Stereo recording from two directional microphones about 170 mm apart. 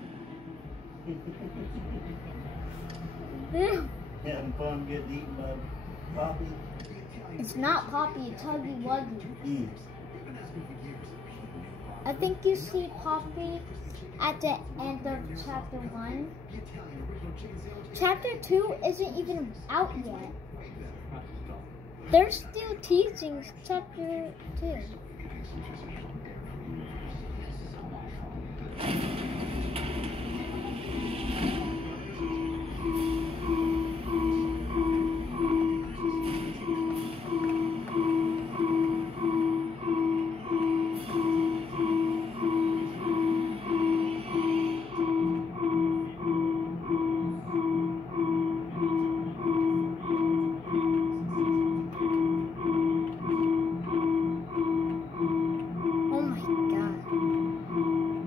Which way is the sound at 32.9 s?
35° right (ahead or behind).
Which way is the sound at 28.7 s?
35° right (ahead or behind).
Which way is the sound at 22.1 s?
10° right (ahead or behind).